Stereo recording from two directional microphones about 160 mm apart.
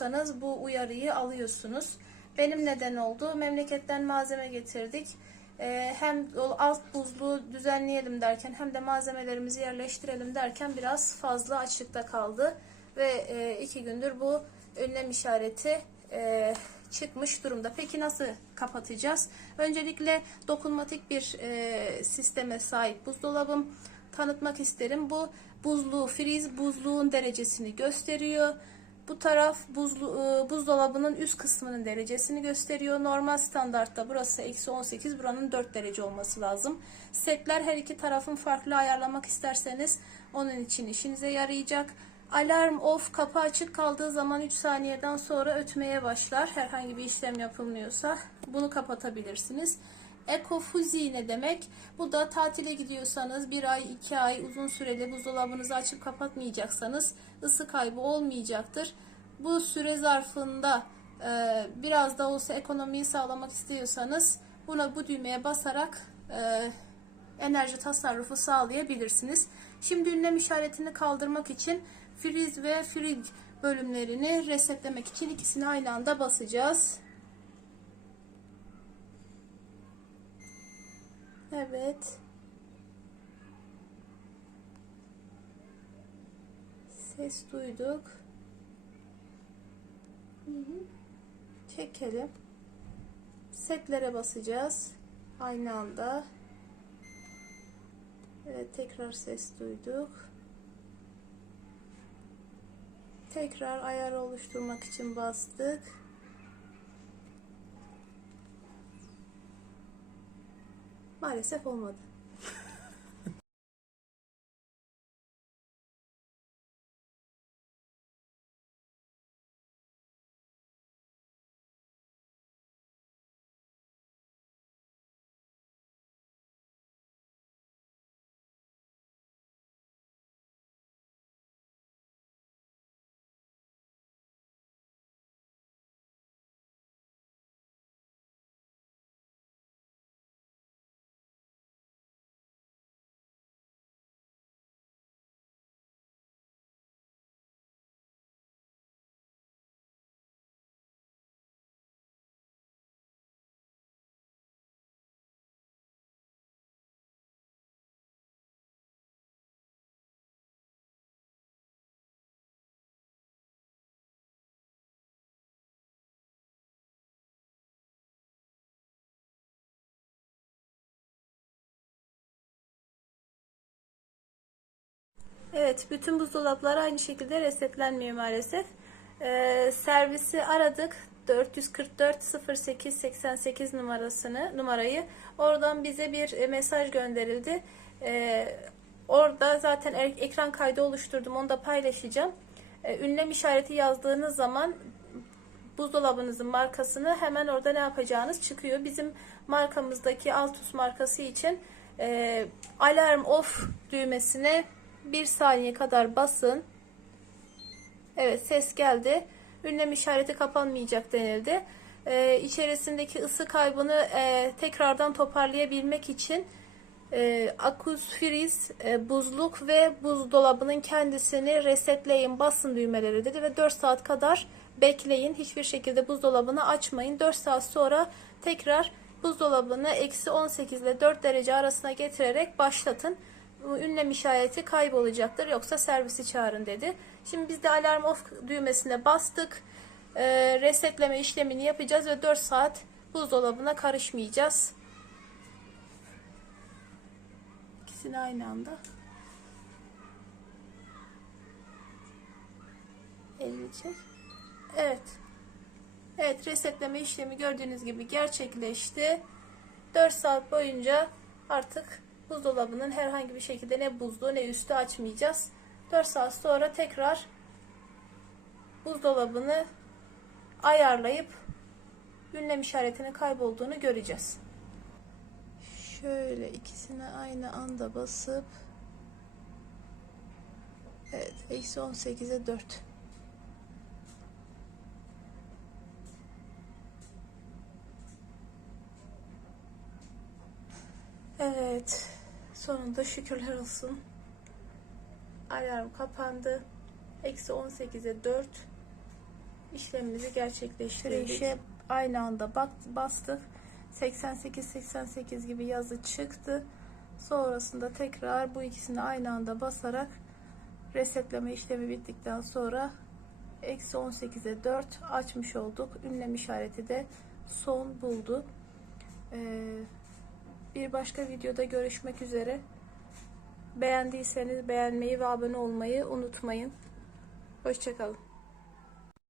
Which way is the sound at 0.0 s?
20° right (ahead or behind).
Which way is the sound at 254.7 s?
25° right (ahead or behind).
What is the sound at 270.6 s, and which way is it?
A woman's voice, 15° right (ahead or behind).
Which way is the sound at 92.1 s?
25° right (ahead or behind).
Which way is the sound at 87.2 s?
25° right (ahead or behind).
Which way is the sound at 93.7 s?
25° right (ahead or behind).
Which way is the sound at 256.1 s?
25° right (ahead or behind).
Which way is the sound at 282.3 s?
20° right (ahead or behind).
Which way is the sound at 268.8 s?
15° right (ahead or behind).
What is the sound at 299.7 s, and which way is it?
Speech, 15° right (ahead or behind).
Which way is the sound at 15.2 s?
20° right (ahead or behind).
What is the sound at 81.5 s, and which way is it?
A woman's voice, 25° right (ahead or behind).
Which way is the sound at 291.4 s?
20° right (ahead or behind).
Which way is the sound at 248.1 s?
25° right (ahead or behind).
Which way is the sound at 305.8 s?
15° right (ahead or behind).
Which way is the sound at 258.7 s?
25° right (ahead or behind).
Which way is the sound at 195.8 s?
15° right (ahead or behind).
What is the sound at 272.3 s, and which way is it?
A woman's voice, 20° right (ahead or behind).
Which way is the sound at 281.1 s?
20° right (ahead or behind).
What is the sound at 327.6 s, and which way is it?
Speech, centre (ahead or behind).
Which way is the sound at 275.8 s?
20° right (ahead or behind).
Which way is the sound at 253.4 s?
20° right (ahead or behind).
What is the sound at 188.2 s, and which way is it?
A woman's voice, 15° right (ahead or behind).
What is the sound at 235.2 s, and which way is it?
A woman's voice, 25° right (ahead or behind).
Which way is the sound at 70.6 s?
30° right (ahead or behind).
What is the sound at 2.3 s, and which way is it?
Speech, 20° right (ahead or behind).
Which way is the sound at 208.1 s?
15° right (ahead or behind).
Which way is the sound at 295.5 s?
15° right (ahead or behind).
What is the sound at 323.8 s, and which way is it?
Speech, 10° right (ahead or behind).